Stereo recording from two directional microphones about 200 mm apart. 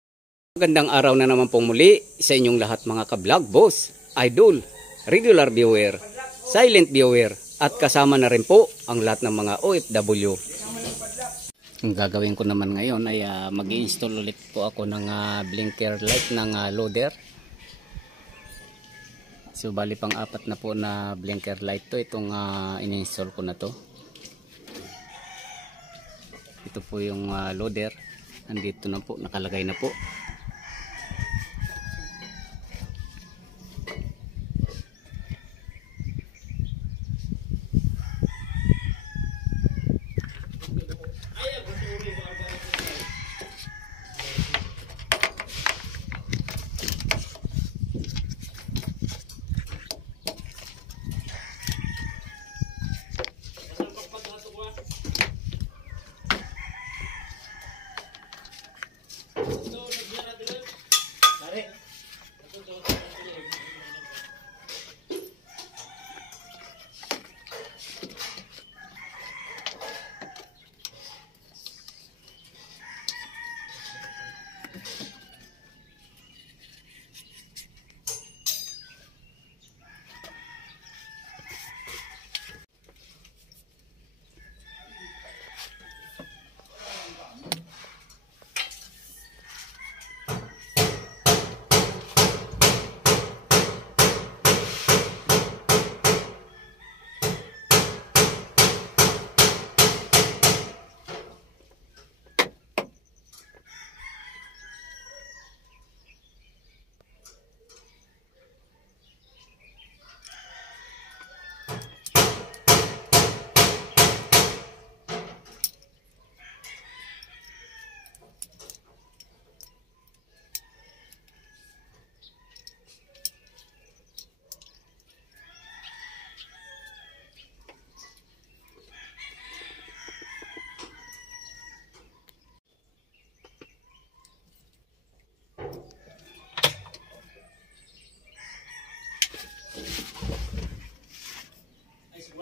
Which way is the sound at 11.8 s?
20° right (ahead or behind).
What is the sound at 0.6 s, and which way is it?
Speech, 5° right (ahead or behind).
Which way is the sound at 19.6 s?
15° right (ahead or behind).